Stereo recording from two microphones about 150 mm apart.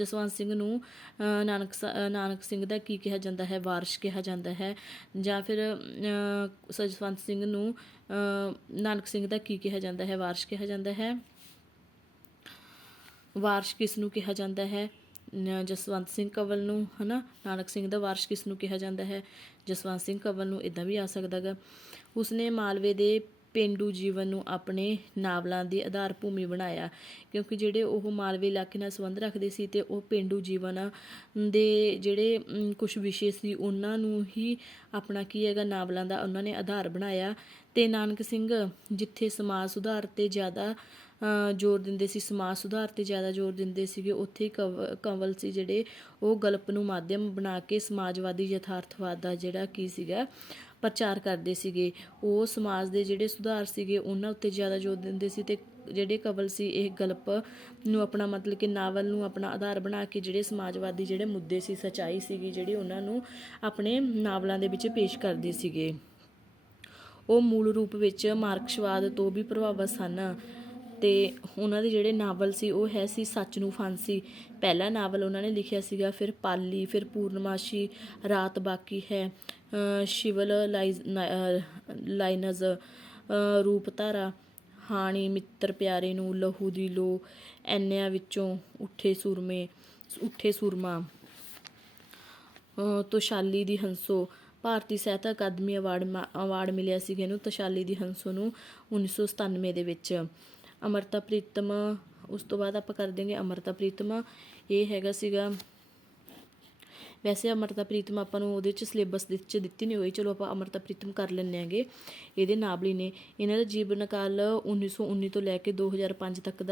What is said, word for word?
ਜਸਵੰਤ ਸਿੰਘ ਨੂੰ ਨਾਨਕ ਨਾਨਕ ਸਿੰਘ ਦਾ ਕੀ ਕਿਹਾ ਜਾਂਦਾ ਹੈ? ਵਾਰਿਸ ਕਿਹਾ ਜਾਂਦਾ ਹੈ। ਜਾਂ ਫਿਰ ਜਸਵੰਤ ਸਿੰਘ ਨੂੰ ਨਾਨਕ ਸਿੰਘ ਦਾ ਕੀ ਕਿਹਾ ਜਾਂਦਾ ਹੈ? ਵਾਰਿਸ ਕਿਹਾ ਜਾਂਦਾ ਹੈ। ਵਾਰਿਸ ਕਿਸ ਨੂੰ ਕਿਹਾ ਜਾਂਦਾ ਹੈ? ਜਸਵੰਤ ਸਿੰਘ ਕੰਵਲ ਨੂੰ, ਹੈ ਨਾ। ਨਾਨਕ ਸਿੰਘ ਦਾ ਵਾਰਿਸ ਕਿਸ ਨੂੰ ਕਿਹਾ ਜਾਂਦਾ ਹੈ? ਜਸਵੰਤ ਸਿੰਘ ਕੰਵਲ ਨੂੰ। ਇੱਦਾਂ ਵੀ ਆ ਸਕਦਾ ਗਾ। ਉਸਨੇ ਮਾਲਵੇ ਦੇ ਪੇਂਡੂ ਜੀਵਨ ਨੂੰ ਆਪਣੇ ਨਾਵਲਾਂ ਦੀ ਆਧਾਰ ਭੂਮੀ ਬਣਾਇਆ, ਕਿਉਂਕਿ ਜਿਹੜੇ ਉਹ ਮਾਲਵੇ ਇਲਾਕੇ ਨਾਲ ਸੰਬੰਧ ਰੱਖਦੇ ਸੀ ਅਤੇ ਉਹ ਪੇਂਡੂ ਜੀਵਨ ਦੇ ਜਿਹੜੇ ਕੁਛ ਵਿਸ਼ੇ ਸੀ ਉਹਨਾਂ ਨੂੰ ਹੀ ਆਪਣਾ ਕੀ ਹੈਗਾ ਨਾਵਲਾਂ ਦਾ ਉਹਨਾਂ ਨੇ ਆਧਾਰ ਬਣਾਇਆ। ਅਤੇ ਨਾਨਕ ਸਿੰਘ ਜਿੱਥੇ ਸਮਾਜ ਸੁਧਾਰ 'ਤੇ ਜ਼ਿਆਦਾ ਜ਼ੋਰ ਦਿੰਦੇ ਸੀ, ਸਮਾਜ ਸੁਧਾਰ 'ਤੇ ਜ਼ਿਆਦਾ ਜ਼ੋਰ ਦਿੰਦੇ ਸੀਗੇ, ਉੱਥੇ ਕਵ ਕੰਵਲ ਸੀ ਜਿਹੜੇ ਉਹ ਗਲਪ ਨੂੰ ਮਾਧਿਅਮ ਬਣਾ ਕੇ ਸਮਾਜਵਾਦੀ ਯਥਾਰਥਵਾਦ ਦਾ ਜਿਹੜਾ ਕੀ ਸੀਗਾ ਪ੍ਰਚਾਰ ਕਰਦੇ ਸੀਗੇ। ਉਹ ਸਮਾਜ ਦੇ ਜਿਹੜੇ ਸੁਧਾਰ ਸੀਗੇ ਉਹਨਾਂ ਉੱਤੇ ਜ਼ਿਆਦਾ ਜ਼ੋਰ ਦਿੰਦੇ ਸੀ ਅਤੇ ਜਿਹੜੇ ਕੰਵਲ ਸੀ ਇਹ ਗਲਪ ਨੂੰ ਆਪਣਾ ਮਤਲਬ ਕਿ ਨਾਵਲ ਨੂੰ ਆਪਣਾ ਆਧਾਰ ਬਣਾ ਕੇ ਜਿਹੜੇ ਸਮਾਜਵਾਦੀ ਜਿਹੜੇ ਮੁੱਦੇ ਸੀ, ਸੱਚਾਈ ਸੀਗੀ ਜਿਹੜੀ ਉਹਨਾਂ ਨੂੰ ਆਪਣੇ ਨਾਵਲਾਂ ਦੇ ਵਿੱਚ ਪੇਸ਼ ਕਰਦੇ ਸੀਗੇ। ਉਹ ਮੂਲ ਰੂਪ ਵਿੱਚ ਮਾਰਕਸਵਾਦ ਤੋਂ ਵੀ ਪ੍ਰਭਾਵਿਤ ਸਨ ਅਤੇ ਉਹਨਾਂ ਦੇ ਜਿਹੜੇ ਨਾਵਲ ਸੀ ਉਹ ਹੈ ਸੀ ਸੱਚ ਨੂੰ ਫਾਂਸੀ, ਪਹਿਲਾ ਨਾਵਲ ਉਹਨਾਂ ਨੇ ਲਿਖਿਆ ਸੀਗਾ। ਫਿਰ ਪਾਲੀ, ਫਿਰ ਪੂਰਨਮਾਸ਼ੀ, ਰਾਤ ਬਾਕੀ ਹੈ, ਸ਼ਿਵਲ ਲਾਈਜ਼ ਲਾਈਨਜ਼, ਰੂਪਧਾਰਾ, ਹਾਣੀ, ਮਿੱਤਰ ਪਿਆਰੇ ਨੂੰ, ਲਹੂ ਦੀ ਲੋ, ਐਨਿਆਂ ਵਿੱਚੋਂ ਉੱਠੇ ਸੂਰਮੇ ਉੱਠੇ ਸੂਰਮਾ, ਤੋਸ਼ਾਲੀ ਦੀ ਹੰਸੋ। ਭਾਰਤੀ ਸਾਹਿਤ ਅਕਾਦਮੀ ਅਵਾਰਡ ਅਵਾਰਡ ਮਿਲਿਆ ਸੀਗਾ ਇਹਨੂੰ ਤੋਸ਼ਾਲੀ ਦੀ ਹੰਸੋ ਨੂੰ ਉੱਨੀ ਸੌ ਸਤਾਨਵੇਂ ਦੇ ਵਿੱਚ। ਅੰਮ੍ਰਿਤਾ ਪ੍ਰੀਤਮ, ਉਸ ਤੋਂ ਬਾਅਦ ਆਪਾਂ ਕਰ ਦੇਂਗੇ ਅੰਮ੍ਰਿਤਾ ਪ੍ਰੀਤਮ। ਇਹ ਹੈਗਾ ਸੀਗਾ, ਵੈਸੇ ਅੰਮ੍ਰਿਤਾ ਪ੍ਰੀਤਮ ਆਪਾਂ ਨੂੰ ਉਹਦੇ 'ਚ ਸਿਲੇਬਸ ਦੇ ਵਿੱਚ ਦਿੱਤੀ ਨਹੀਂ ਹੋਈ, ਚਲੋ ਆਪਾਂ ਅੰਮ੍ਰਿਤਾ ਪ੍ਰੀਤਮ ਕਰ ਲੈਂਦੇ ਹੈਗੇ। ਇਹਦੇ ਨਾਵਲੀ ਨੇ ਇਹਨਾਂ ਦਾ ਜੀਵਨ ਕਾਲ ਉੱਨੀ ਸੌ ਉੱਨੀ ਤੋਂ ਲੈ ਕੇ ਦੋ ਹਜ਼ਾਰ ਪੰਜ ਤੱਕ ਦਾ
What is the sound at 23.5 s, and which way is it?
Speech, 5° right (ahead or behind).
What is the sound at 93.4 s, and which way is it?
Speech, 5° right (ahead or behind).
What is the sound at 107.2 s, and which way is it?
Speech, 5° right (ahead or behind).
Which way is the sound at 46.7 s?
5° right (ahead or behind).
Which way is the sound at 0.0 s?
Centre (ahead or behind).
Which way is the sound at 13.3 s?
Centre (ahead or behind).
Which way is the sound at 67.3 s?
Centre (ahead or behind).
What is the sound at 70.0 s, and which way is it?
Speech, 5° right (ahead or behind).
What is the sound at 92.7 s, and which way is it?
Speech, centre (ahead or behind).